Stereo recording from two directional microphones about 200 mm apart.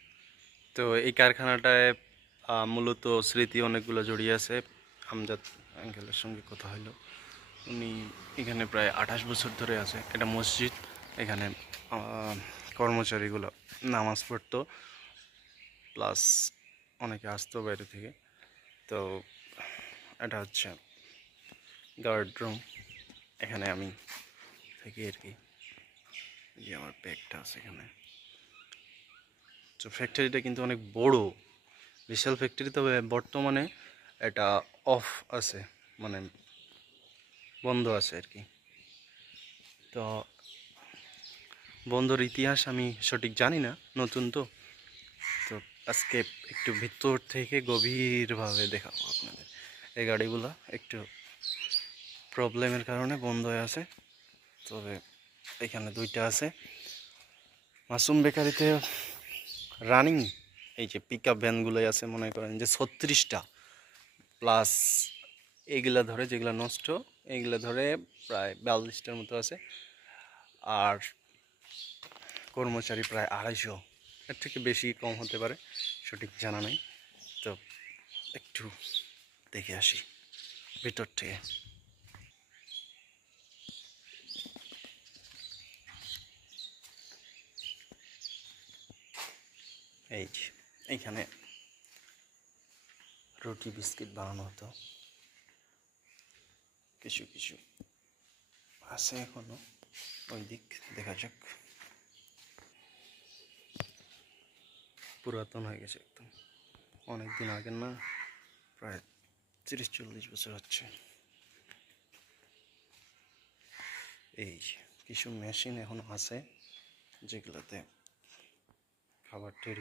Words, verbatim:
তো এই কারখানাটায় মূলত স্মৃতি অনেকগুলো জড়িয়ে আছে। আমজাদ আঙ্কেলের সঙ্গে কথা হলো, উনি এখানে প্রায় আঠাশ বছর ধরে আছে। এটা মসজিদ, এখানে কর্মচারীগুলো নামাজ পড়তো, প্লাস অনেকে আসতো বাইরে থেকে। তো এটা হচ্ছে গার্ড রুম, এখানে আমি থাকি আর কি। যে আমার ব্যাগটা আছে এখানে। তো ফ্যাক্টরিটা কিন্তু অনেক বড়, বিশাল ফ্যাক্টরি। তবে বর্তমানে এটা অফ আছে, মানে বন্ধ আছে আর কি। তো বন্ধর ইতিহাস আমি সঠিক জানি না, নতুন তো তো আজকে একটু ভিতর থেকে গভীরভাবে দেখাবো আপনাদের। এই গাড়িগুলো একটু প্রবলেমের কারণে বন্ধ হয়ে আছে, তবে এখানে দুইটা আছে। মাসুম বেকারিতে রানিং এই যে পিক আপ ভ্যানগুলোই আছে, মনে করেন যে ছত্রিশটা, প্লাস এইগুলা ধরে যেগুলো নষ্ট, এইগুলো ধরে প্রায় বিয়াল্লিশটার মতো আছে। আর কর্মচারী প্রায় আড়াইশো, এর থেকে বেশি কম হতে পারে, সঠিক জানা নেই। তো একটু দেখে আসি ভিতর থেকে। এই যে এইখানে রুটি বিস্কিট বানানো হতো, কিছু কিছু আছে এখনো, ওই দিক দেখা যাক। পুরাতন হয়ে গেছে একদম, অনেক দিন আগের না, প্রায় তিরিশ চল্লিশ বছর হচ্ছে। এই কিছু মেশিন এখনো আছে যেগুলোতে খাবার তৈরি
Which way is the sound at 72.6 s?
15° left (ahead or behind).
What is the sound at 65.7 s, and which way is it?
Speech, 5° left (ahead or behind).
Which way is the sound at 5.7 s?
10° left (ahead or behind).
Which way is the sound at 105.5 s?
10° left (ahead or behind).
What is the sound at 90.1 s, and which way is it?
Cricket, 10° left (ahead or behind).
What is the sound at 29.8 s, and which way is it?
Speech, centre (ahead or behind).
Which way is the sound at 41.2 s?
55° left (ahead or behind).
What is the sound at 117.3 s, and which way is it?
Speech, 10° left (ahead or behind).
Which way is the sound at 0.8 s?
5° left (ahead or behind).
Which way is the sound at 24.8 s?
5° left (ahead or behind).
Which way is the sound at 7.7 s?
5° left (ahead or behind).